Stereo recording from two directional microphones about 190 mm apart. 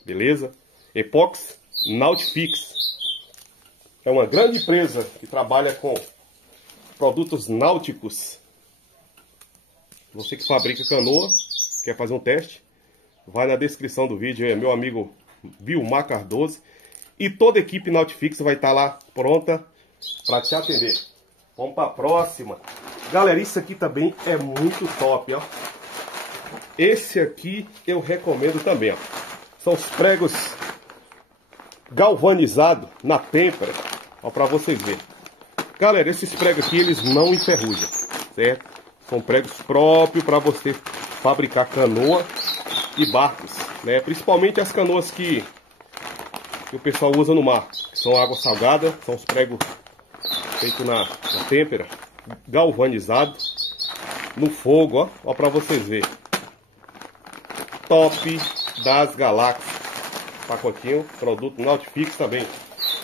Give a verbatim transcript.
beleza? Epoxy Nautifix. É uma grande empresa que trabalha com produtos náuticos. Você que fabrica canoa, quer fazer um teste, vai na descrição do vídeo, é meu amigo Vilmar Cardoso. E toda a equipe Nautifix vai estar lá pronta para te atender. Vamos para a próxima. Galera, isso aqui também é muito top, ó. Esse aqui eu recomendo também, ó. São os pregos galvanizados na têmpera, ó, para vocês verem. Galera, esses pregos aqui, eles não enferrujam, certo? São pregos próprios para você fabricar canoa e barcos, né? Principalmente as canoas que, que o pessoal usa no mar, que são água salgada, são os pregos feitos na, na têmpera, galvanizados no fogo, ó, ó, para vocês verem. Top das galáxias. Pacotinho, produto Nautifix também.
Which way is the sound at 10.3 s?
50° left (ahead or behind).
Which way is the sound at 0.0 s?
35° left (ahead or behind).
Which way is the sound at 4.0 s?
35° left (ahead or behind).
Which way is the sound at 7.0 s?
30° left (ahead or behind).